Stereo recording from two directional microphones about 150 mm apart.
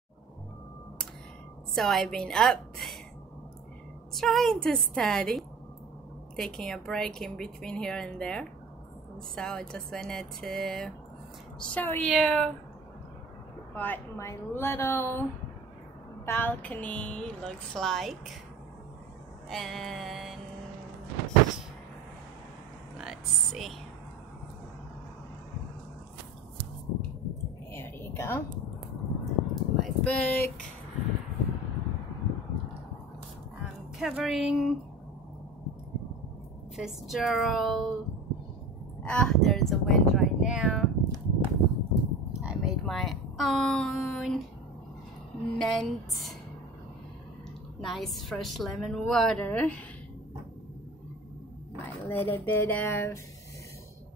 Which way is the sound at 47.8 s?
Centre (ahead or behind).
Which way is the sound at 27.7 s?
15° left (ahead or behind).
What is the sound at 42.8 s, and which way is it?
A woman's voice, centre (ahead or behind).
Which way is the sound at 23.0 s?
Centre (ahead or behind).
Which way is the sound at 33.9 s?
Centre (ahead or behind).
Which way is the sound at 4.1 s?
Centre (ahead or behind).